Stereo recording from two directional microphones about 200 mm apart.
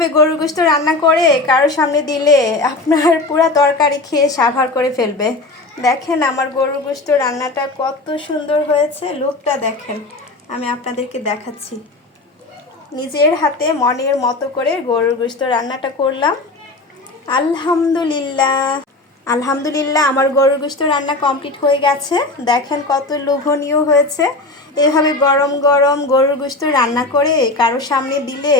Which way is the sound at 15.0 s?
20° left (ahead or behind).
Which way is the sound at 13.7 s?
15° left (ahead or behind).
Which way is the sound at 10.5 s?
35° left (ahead or behind).